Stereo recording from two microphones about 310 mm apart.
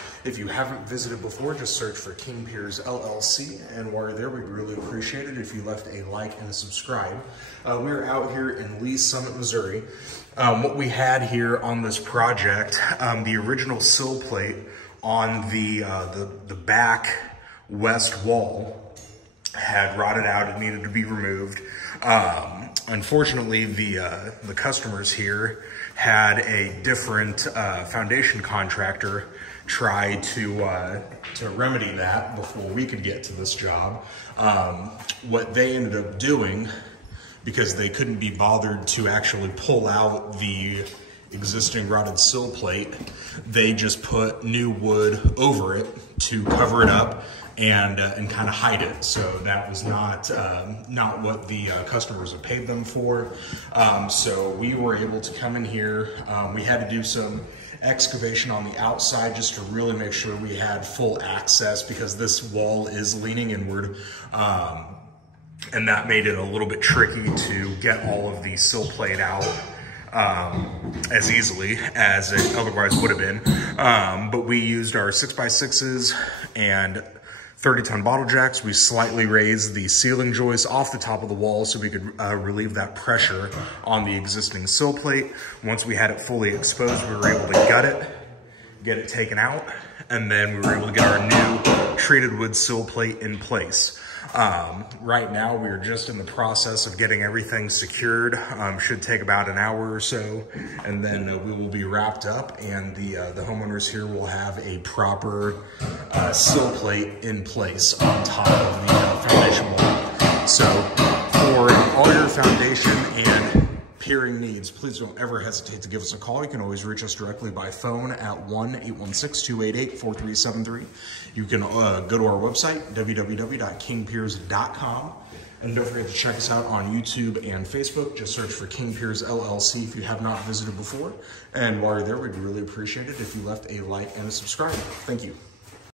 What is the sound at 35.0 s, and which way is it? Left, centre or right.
Speech, centre.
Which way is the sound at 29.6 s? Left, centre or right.
Centre.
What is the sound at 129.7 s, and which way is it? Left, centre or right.
A man's voice, centre.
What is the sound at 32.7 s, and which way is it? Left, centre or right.
Speech, centre.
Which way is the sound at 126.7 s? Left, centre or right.
Centre.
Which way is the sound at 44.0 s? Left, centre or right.
Centre.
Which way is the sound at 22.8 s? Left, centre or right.
Centre.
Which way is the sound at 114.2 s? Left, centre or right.
Centre.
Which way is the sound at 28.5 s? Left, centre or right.
Centre.